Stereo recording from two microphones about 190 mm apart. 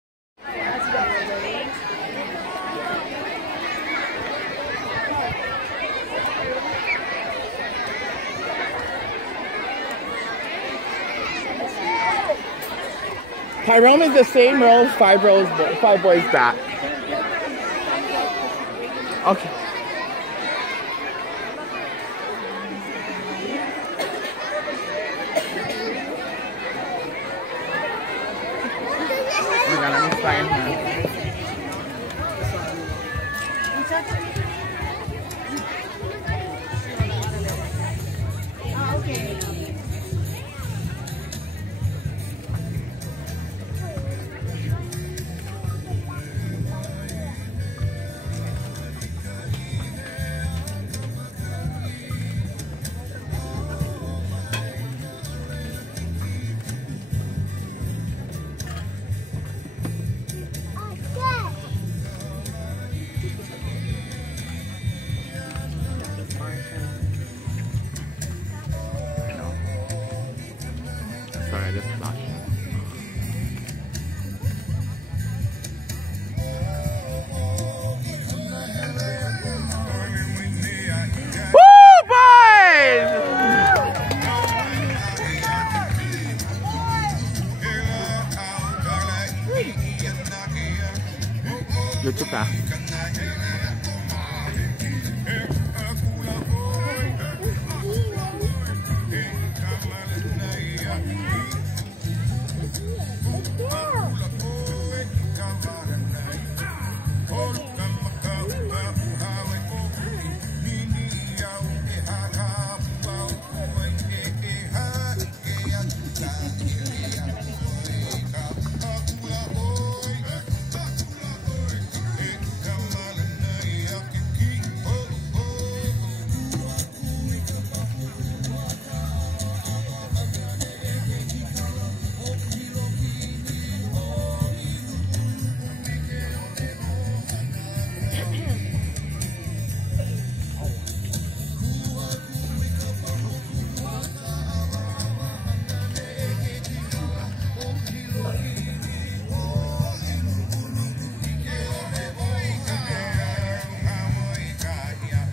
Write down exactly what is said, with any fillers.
Tyrone is the same row, five rows, five boys back. Okay. Oh my God, let me find her. Oh, okay. Sorry, I just flashed. Woo, boys! You're too fast.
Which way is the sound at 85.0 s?
5° right (ahead or behind).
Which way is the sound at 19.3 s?
Centre (ahead or behind).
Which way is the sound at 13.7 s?
40° right (ahead or behind).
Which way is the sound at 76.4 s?
45° right (ahead or behind).